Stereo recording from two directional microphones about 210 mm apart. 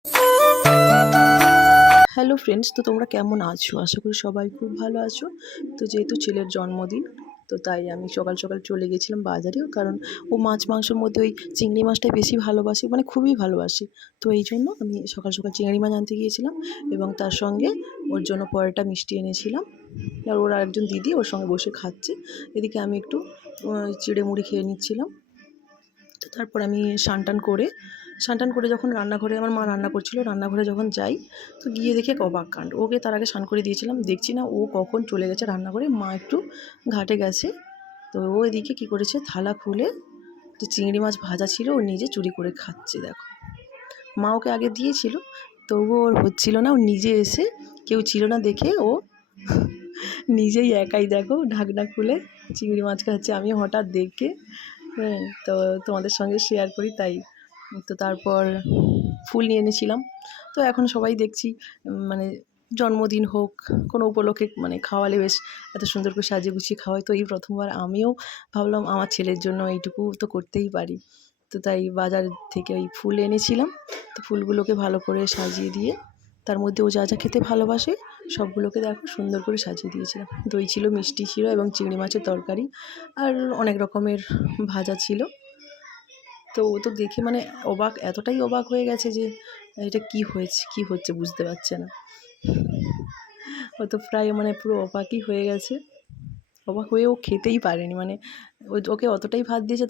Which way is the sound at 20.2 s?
30° left (ahead or behind).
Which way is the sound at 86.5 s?
25° left (ahead or behind).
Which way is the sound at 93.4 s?
25° left (ahead or behind).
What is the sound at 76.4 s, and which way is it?
Speech, 30° left (ahead or behind).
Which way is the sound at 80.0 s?
25° left (ahead or behind).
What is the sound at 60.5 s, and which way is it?
Speech, 35° left (ahead or behind).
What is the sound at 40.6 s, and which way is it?
Speech, 30° left (ahead or behind).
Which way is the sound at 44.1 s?
25° left (ahead or behind).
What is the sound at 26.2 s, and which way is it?
Speech, 30° left (ahead or behind).